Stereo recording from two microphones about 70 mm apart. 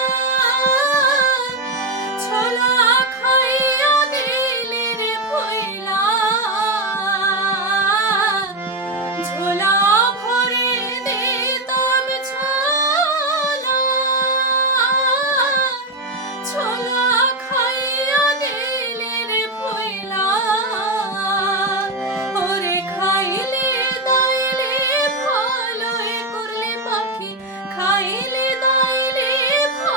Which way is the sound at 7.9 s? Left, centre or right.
Left.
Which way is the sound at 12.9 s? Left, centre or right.
Left.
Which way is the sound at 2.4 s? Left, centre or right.
Left.